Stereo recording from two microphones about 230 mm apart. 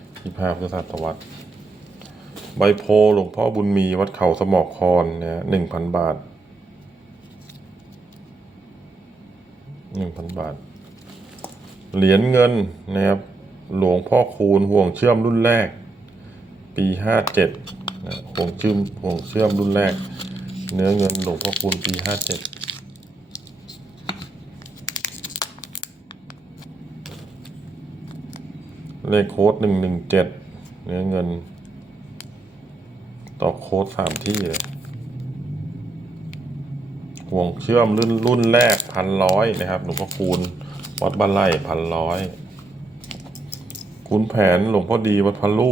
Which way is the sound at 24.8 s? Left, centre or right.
Centre.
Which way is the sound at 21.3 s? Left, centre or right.
Centre.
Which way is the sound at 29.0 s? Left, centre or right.
Centre.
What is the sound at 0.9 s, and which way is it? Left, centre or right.
Speech, centre.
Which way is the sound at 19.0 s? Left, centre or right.
Centre.